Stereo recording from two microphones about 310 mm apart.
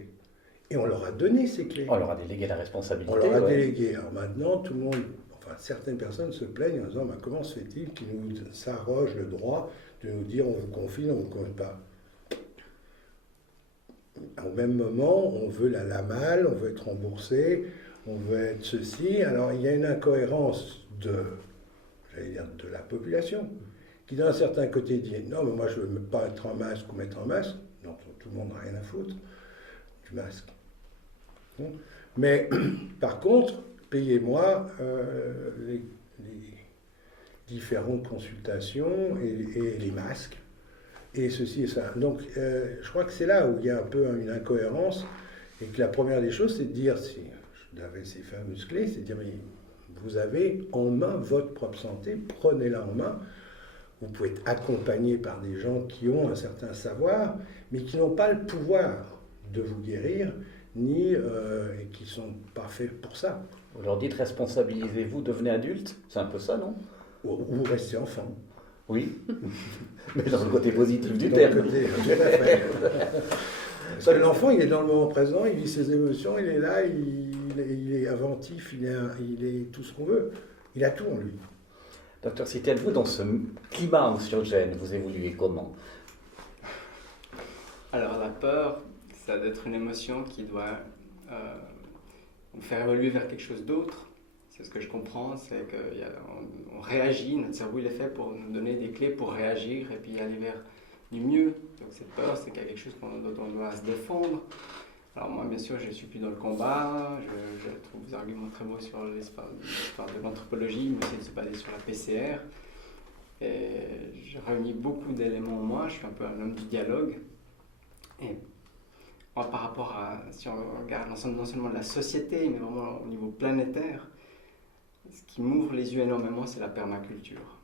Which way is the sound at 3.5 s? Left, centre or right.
Left.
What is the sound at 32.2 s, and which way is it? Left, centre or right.
A man's voice, left.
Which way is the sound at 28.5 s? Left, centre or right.
Left.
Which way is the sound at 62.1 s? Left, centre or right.
Left.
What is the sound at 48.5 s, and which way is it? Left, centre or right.
Speech, left.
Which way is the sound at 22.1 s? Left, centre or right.
Left.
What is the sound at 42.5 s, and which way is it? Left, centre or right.
Speech, left.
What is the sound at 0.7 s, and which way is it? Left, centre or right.
Speech, left.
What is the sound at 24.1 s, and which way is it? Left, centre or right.
A man's voice, left.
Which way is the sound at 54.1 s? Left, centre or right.
Left.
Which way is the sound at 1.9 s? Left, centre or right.
Centre.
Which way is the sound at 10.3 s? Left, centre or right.
Left.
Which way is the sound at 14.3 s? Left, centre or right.
Left.